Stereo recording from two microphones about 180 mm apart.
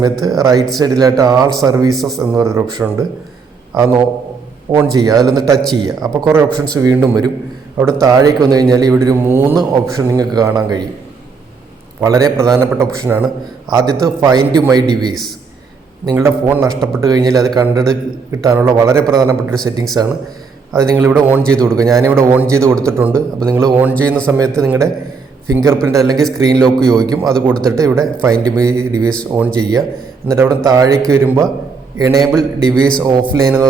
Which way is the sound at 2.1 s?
15° right (ahead or behind).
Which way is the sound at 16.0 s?
15° right (ahead or behind).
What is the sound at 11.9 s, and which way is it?
A man's voice, 20° right (ahead or behind).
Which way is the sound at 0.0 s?
20° right (ahead or behind).